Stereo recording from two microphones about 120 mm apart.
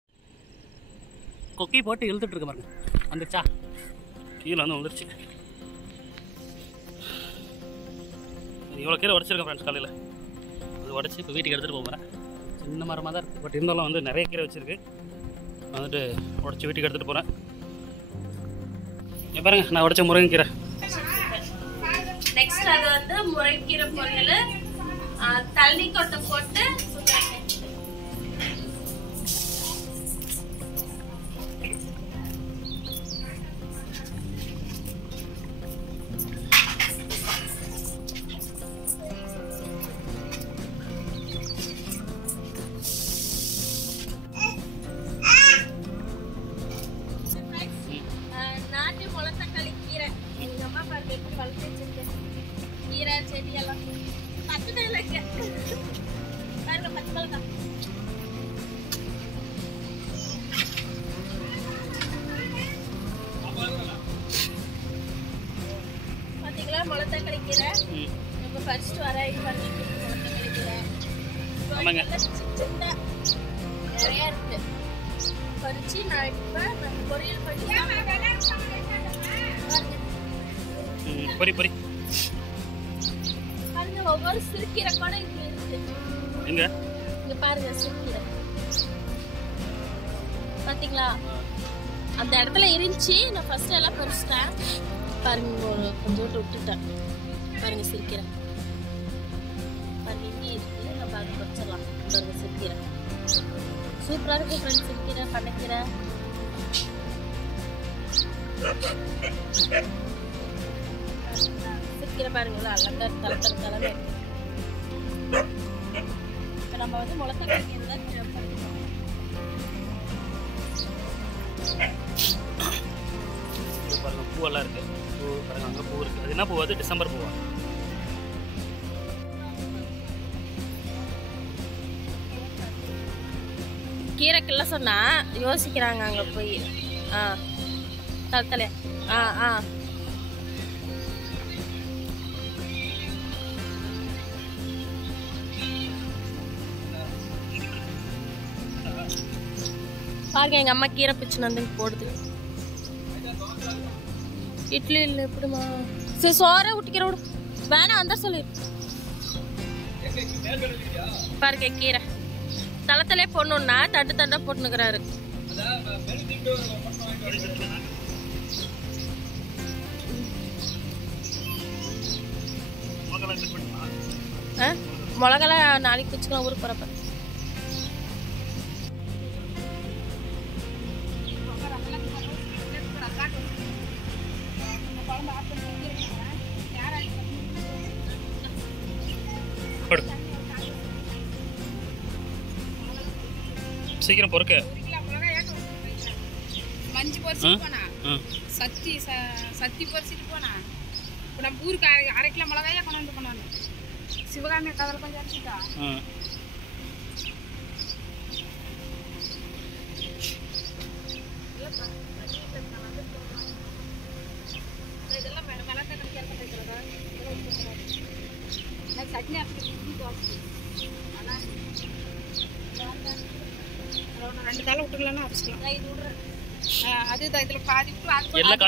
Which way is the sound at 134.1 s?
5° left (ahead or behind).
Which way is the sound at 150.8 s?
5° left (ahead or behind).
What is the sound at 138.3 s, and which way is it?
Speech, 10° left (ahead or behind).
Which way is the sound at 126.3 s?
Centre (ahead or behind).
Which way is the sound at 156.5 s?
25° left (ahead or behind).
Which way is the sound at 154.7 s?
20° left (ahead or behind).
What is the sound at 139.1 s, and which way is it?
Speech, 25° left (ahead or behind).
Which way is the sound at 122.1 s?
Centre (ahead or behind).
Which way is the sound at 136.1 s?
25° left (ahead or behind).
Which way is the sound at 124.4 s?
5° right (ahead or behind).